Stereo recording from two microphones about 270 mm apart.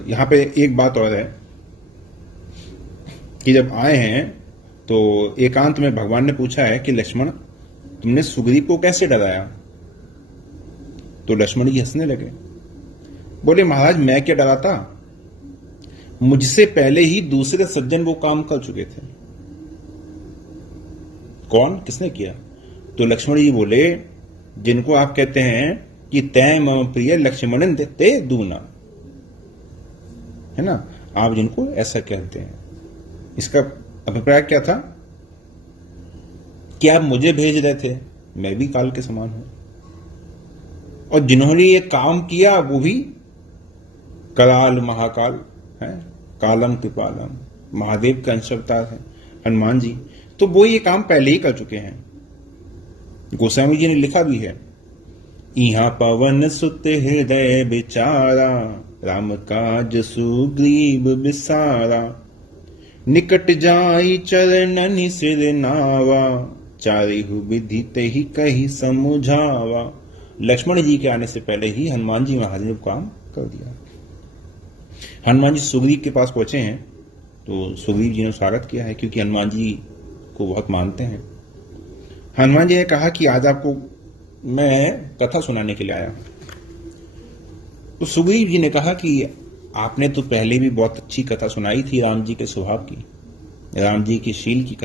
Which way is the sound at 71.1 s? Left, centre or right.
Left.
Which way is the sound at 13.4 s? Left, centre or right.
Left.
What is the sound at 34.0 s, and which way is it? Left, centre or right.
A man's voice, left.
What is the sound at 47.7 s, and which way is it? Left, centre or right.
Mantra, left.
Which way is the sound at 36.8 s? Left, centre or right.
Left.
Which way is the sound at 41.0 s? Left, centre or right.
Left.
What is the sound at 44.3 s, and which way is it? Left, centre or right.
A man's voice, left.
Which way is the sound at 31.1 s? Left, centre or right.
Left.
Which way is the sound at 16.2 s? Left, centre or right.
Left.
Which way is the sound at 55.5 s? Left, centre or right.
Left.